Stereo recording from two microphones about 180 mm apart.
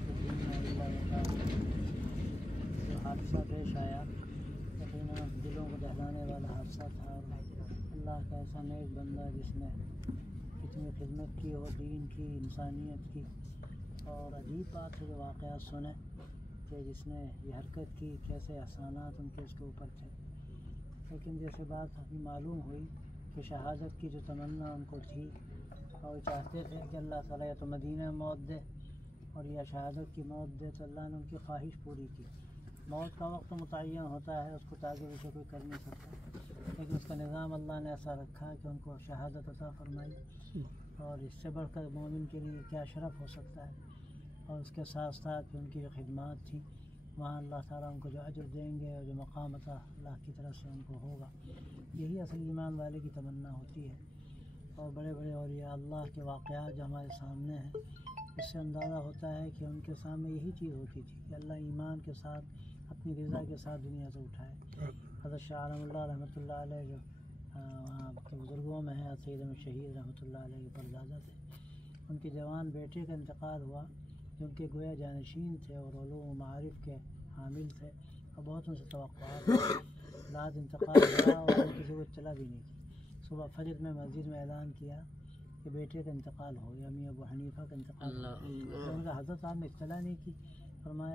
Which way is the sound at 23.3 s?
15° left (ahead or behind).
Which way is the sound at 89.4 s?
10° left (ahead or behind).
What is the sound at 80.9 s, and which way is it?
Cough, 20° left (ahead or behind).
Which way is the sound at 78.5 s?
5° left (ahead or behind).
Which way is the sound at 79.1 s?
20° left (ahead or behind).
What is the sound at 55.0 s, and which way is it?
Speech, 5° left (ahead or behind).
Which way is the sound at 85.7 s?
5° left (ahead or behind).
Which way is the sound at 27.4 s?
15° left (ahead or behind).